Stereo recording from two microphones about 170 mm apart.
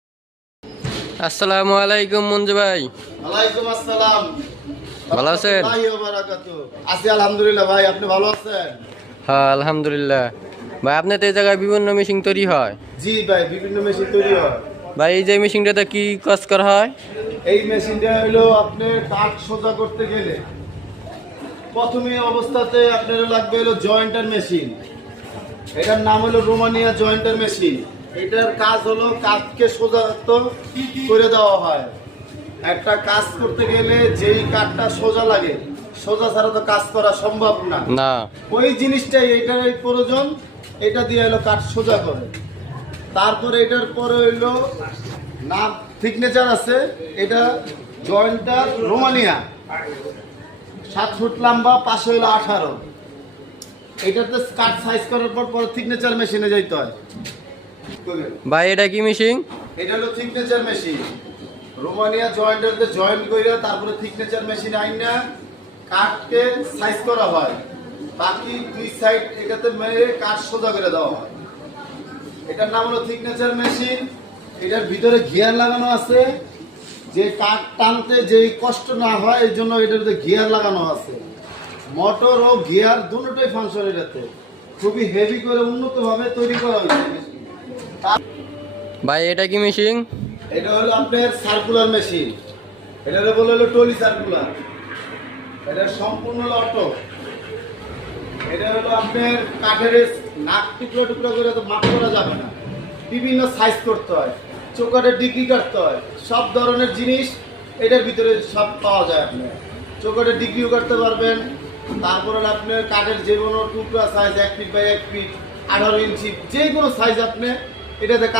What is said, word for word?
আসসালামু আলাইকুম মঞ্জু ভাই। ওয়ালাইকুম আসসালাম। ভালো আছেন? আছি আলহামদুলিল্লাহ। ভাই আপনি ভালো আছেন? হ্যাঁ আলহামদুলিল্লাহ। ভাই আপনার এই জায়গায় বিভিন্ন মেশিন তৈরি হয়? জি ভাই, বিভিন্ন মেশিন তৈরি হয়। ভাই এই যে মেশিনটাতে কি কাজ করা হয়? এই মেশিনটা হলো আপনি কাঠ সোজা করতে গেলে প্রথমে অবস্থাতে আপনার লাগবে হলো জয়েন্টার মেশিন। এটার নাম হলো রোমানিয়া জয়েন্টার মেশিন। এটার কাজ হলো কাঠকে সোজা করে দেওয়া হয়। একটা কাজ করতে গেলে যেই কাঠটা সোজা লাগে, সোজা ছাড়া তো কাজ করা সম্ভব না না ওই জিনিসটাই এটার প্রয়োজন। এটা দিয়ে হলো কাঠ সোজা করে। তারপরে এটার পরে হইলো নাম থিকনেচার আছে। এটা জয়েন্টার রোমানিয়া, সাত ফুট লম্বা, পাশে হইলো আঠারো। এটাতে কাঠ সাইজ করার পর পরে থিকনেচার মেশিনে যাইতে হয়। ভাই এটা কি মেশিন? এটা হলো থিকনেচার মেশিন। রোমানিয়া জয়েন্টারতে জয়েন্ট কইরা তারপরে থিকনেচার মেশিন আইনা কাঠকে সাইজ করা হয়। বাকি দুই সাইড এটাতে মেরে কাঠ সোজা করে দেওয়া হয়। এটার নাম হলো থিকনেচার মেশিন। এটার ভিতরে গিয়ার লাগানো আছে, যে কাঠ টানতে যেই কষ্ট না হয় এই জন্য এটার গিয়ার লাগানো আছে। মোটর ও গিয়ার দুটোই ফাংশন এটাতে। খুবই হেভি করে উন্নতভাবে তৈরি করা হয়েছে। ভাই এটা কি মেশিন? এটা হলো আপনার সার্কুলার মেশিন। এটা বলে হলো টলি সার্কুলার। এটা সম্পূর্ণ অটো। এটা হলো আপনার কাঠের নাক টুকরা টুকরা করে তো মাপ করা যাবে না, বিভিন্ন সাইজ করতে হয়, চোকাটের ডিগ্রি কাটতে হয়, সব ধরনের জিনিস এটার ভিতরে সব পাওয়া যায়। আপনার চোকাটের ডিগ্রিও কাটতে পারবেন। তারপরে আপনার কাঠের যে কোনো টুকরা সাইজ এক ফিট বাই এক ফিট, আঠারো ইঞ্চি, যে কোনো সাইজ আপনি এটাতে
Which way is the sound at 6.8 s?
20° left (ahead or behind).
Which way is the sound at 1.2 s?
10° left (ahead or behind).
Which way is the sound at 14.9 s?
5° right (ahead or behind).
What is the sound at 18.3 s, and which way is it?
A man's voice, 35° left (ahead or behind).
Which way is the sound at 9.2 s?
5° left (ahead or behind).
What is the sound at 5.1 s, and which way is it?
A man's voice, 15° left (ahead or behind).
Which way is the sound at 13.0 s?
25° left (ahead or behind).